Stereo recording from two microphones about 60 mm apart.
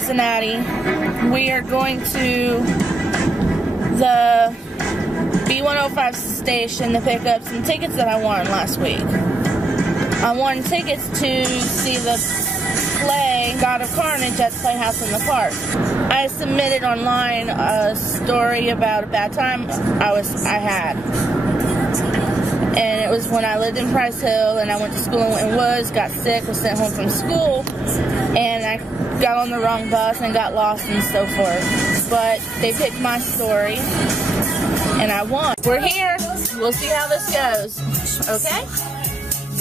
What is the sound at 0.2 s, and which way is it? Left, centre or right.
Speech, centre.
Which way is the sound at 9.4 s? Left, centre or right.
Centre.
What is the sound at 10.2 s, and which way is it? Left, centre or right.
Speech, centre.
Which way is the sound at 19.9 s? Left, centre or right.
Centre.